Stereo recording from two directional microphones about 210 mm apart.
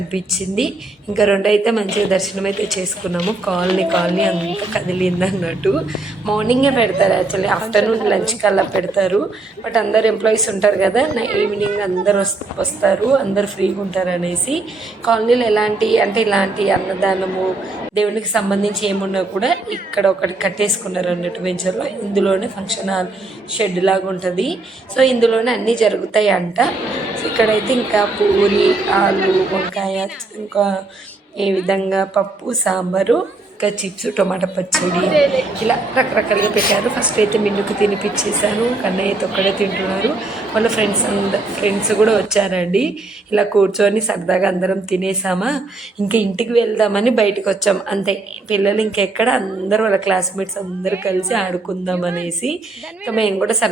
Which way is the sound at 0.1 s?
Centre (ahead or behind).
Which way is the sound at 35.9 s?
5° right (ahead or behind).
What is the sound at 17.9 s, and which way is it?
A woman's voice, 5° right (ahead or behind).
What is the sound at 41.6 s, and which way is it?
A woman's voice, 5° right (ahead or behind).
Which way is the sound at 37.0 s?
5° right (ahead or behind).